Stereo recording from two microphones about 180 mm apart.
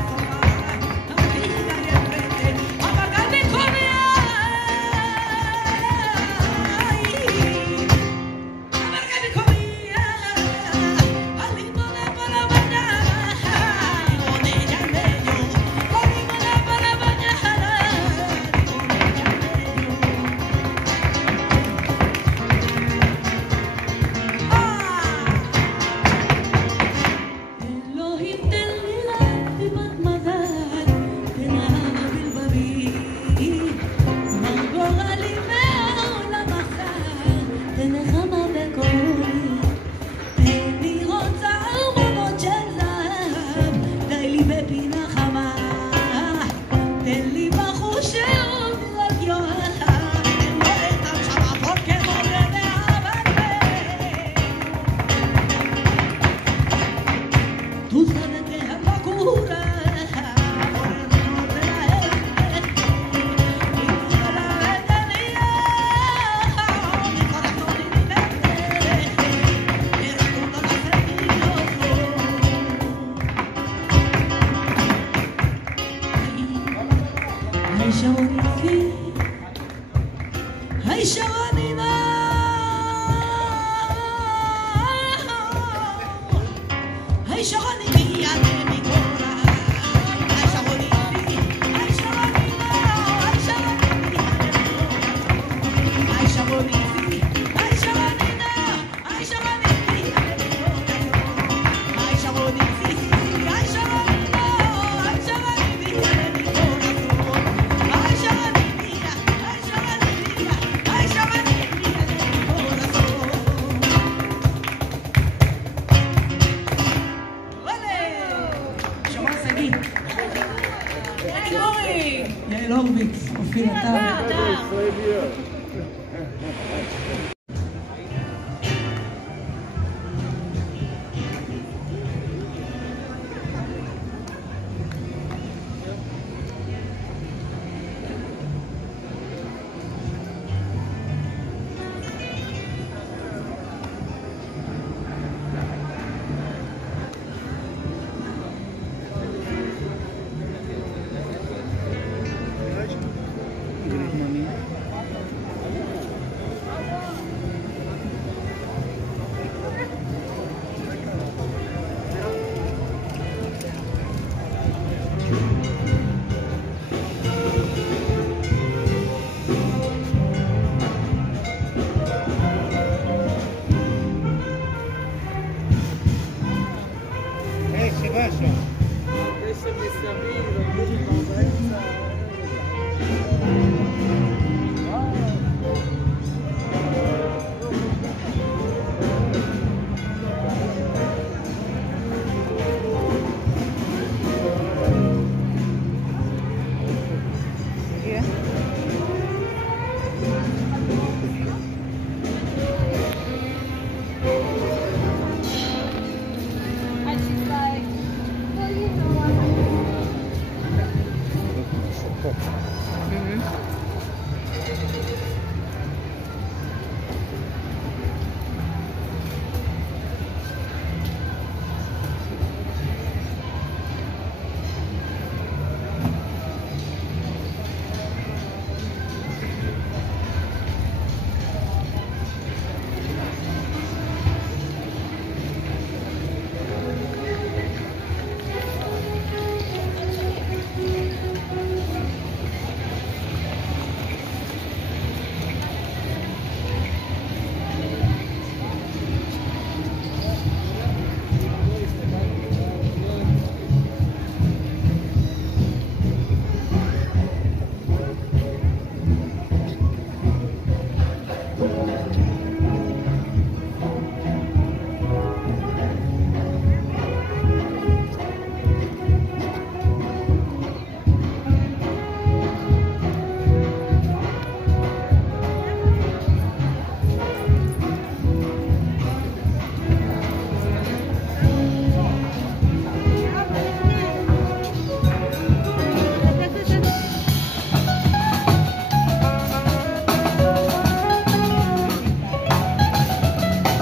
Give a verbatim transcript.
יעל הורוביץ, אופיר אתה.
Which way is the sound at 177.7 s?
55° left (ahead or behind).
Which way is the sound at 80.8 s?
Centre (ahead or behind).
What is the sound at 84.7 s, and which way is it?
Music, centre (ahead or behind).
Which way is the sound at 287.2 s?
15° left (ahead or behind).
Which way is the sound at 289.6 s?
5° left (ahead or behind).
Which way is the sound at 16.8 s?
Centre (ahead or behind).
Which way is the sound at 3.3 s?
Centre (ahead or behind).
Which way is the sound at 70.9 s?
5° right (ahead or behind).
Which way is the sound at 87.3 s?
Centre (ahead or behind).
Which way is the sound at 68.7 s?
25° right (ahead or behind).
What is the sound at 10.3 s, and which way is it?
Music, 20° right (ahead or behind).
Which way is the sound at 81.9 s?
Centre (ahead or behind).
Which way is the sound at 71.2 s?
25° right (ahead or behind).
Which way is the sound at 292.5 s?
5° left (ahead or behind).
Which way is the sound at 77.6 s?
25° right (ahead or behind).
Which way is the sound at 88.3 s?
25° right (ahead or behind).